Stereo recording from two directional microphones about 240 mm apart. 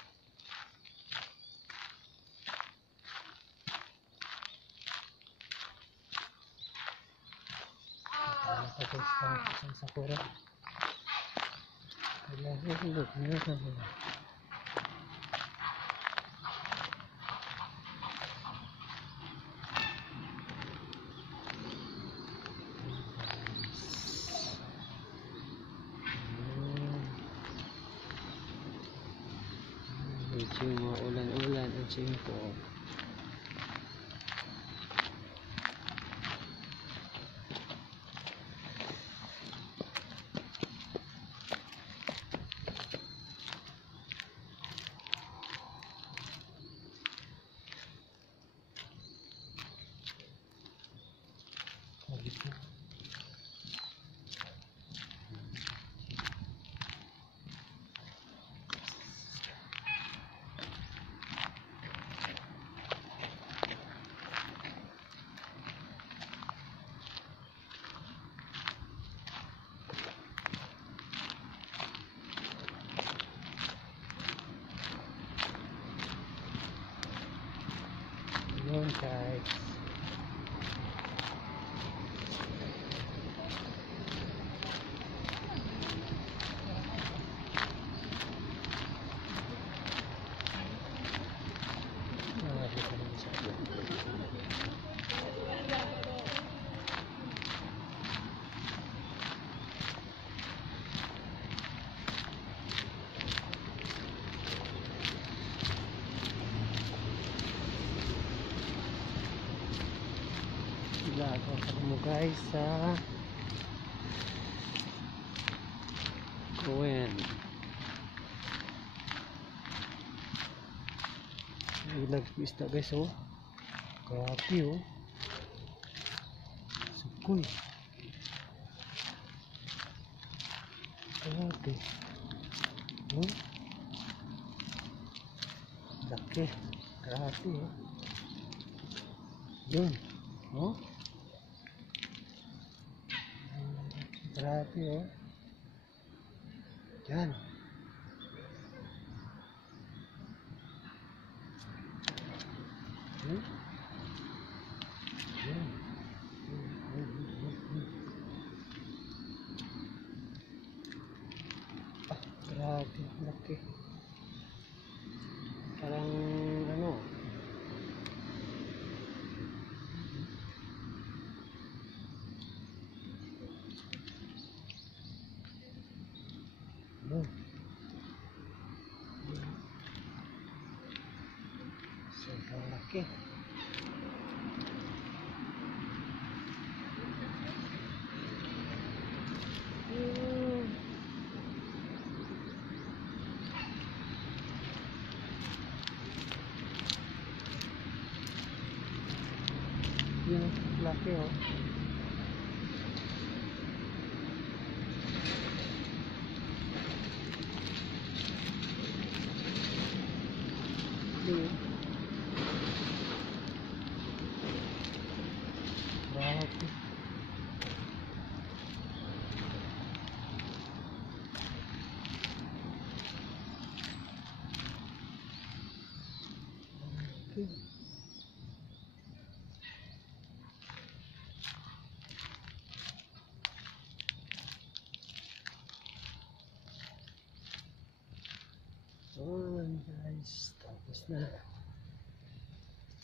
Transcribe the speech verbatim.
Isang sakura. Look, medyo maulan-ulan ang simpo. Yun guys, ako mo guys sa Gwen. Ilag isda guys, oh grabe oh, sukoy grabe oh, laki grabe oh, yun oh, grabe oh, yan hmm? Yan ah, grabe laki, parang ano oh. Sobrang laki. Hmm. Yun, laki oh. Grabe. Okay. Oh guys, tapos na.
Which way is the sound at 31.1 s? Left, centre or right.
Centre.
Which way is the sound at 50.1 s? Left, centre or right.
Centre.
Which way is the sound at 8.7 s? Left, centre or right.
Centre.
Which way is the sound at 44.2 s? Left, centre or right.
Centre.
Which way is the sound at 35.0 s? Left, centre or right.
Centre.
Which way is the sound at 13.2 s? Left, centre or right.
Centre.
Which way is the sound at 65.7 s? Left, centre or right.
Right.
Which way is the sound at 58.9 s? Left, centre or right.
Centre.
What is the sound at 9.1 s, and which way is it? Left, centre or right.
Speech, centre.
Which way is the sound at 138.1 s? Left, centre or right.
Centre.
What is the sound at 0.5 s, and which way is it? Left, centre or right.
Walk, centre.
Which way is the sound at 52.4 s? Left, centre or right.
Centre.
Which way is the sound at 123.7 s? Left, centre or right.
Centre.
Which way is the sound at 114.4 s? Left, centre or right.
Centre.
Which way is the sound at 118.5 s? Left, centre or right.
Centre.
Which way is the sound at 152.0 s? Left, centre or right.
Centre.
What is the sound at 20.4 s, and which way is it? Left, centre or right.
Fireworks, centre.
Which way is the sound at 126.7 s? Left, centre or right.
Centre.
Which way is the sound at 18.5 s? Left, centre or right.
Left.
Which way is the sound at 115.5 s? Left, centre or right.
Centre.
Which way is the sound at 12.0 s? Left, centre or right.
Centre.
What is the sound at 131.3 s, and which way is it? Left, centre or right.
Speech, centre.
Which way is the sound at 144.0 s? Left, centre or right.
Centre.